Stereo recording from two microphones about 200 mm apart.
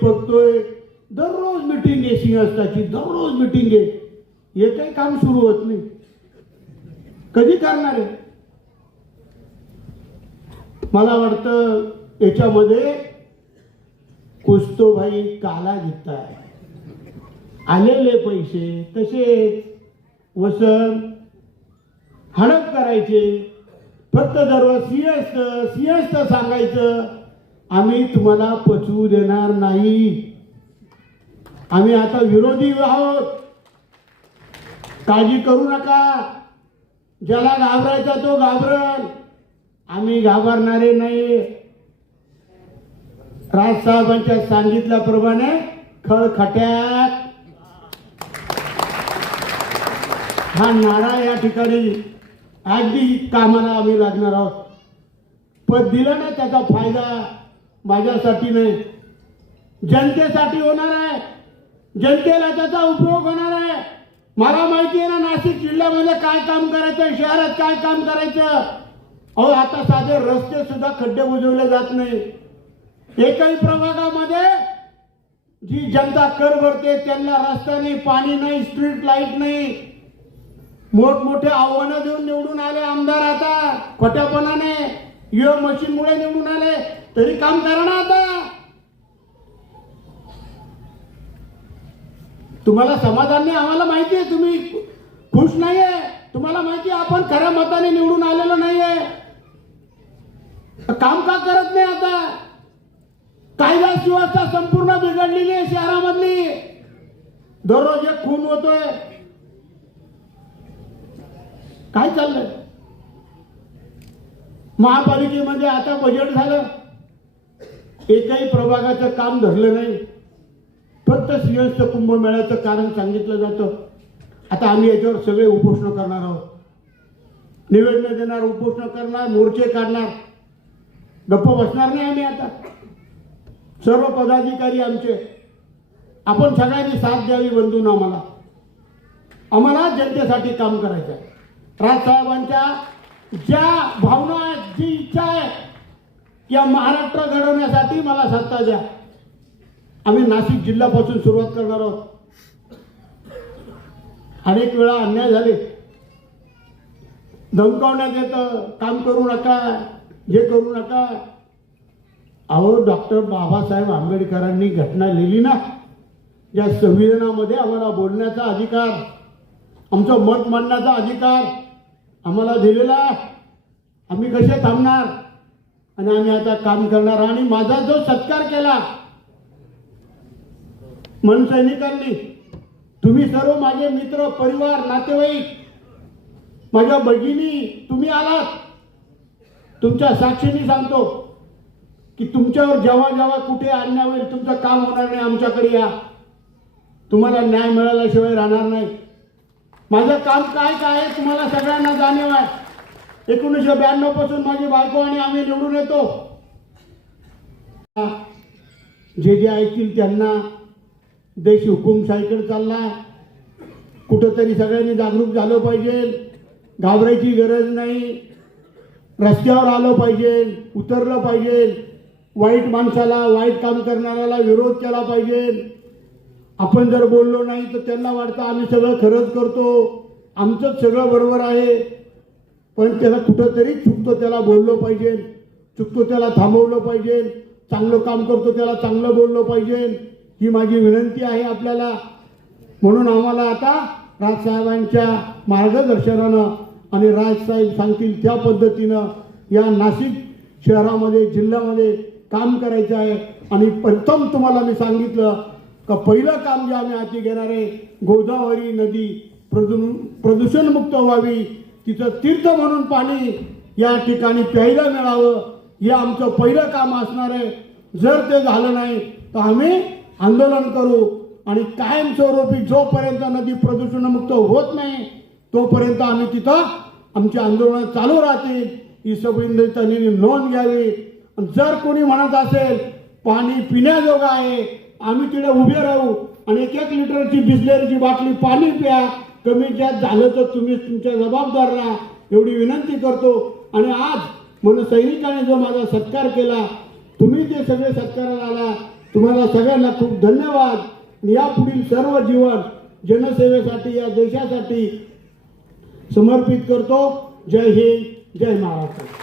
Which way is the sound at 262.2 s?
30° left (ahead or behind).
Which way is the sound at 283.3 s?
30° left (ahead or behind).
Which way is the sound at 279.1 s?
25° left (ahead or behind).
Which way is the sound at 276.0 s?
25° left (ahead or behind).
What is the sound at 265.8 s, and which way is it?
Speech, 25° left (ahead or behind).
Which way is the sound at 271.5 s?
25° left (ahead or behind).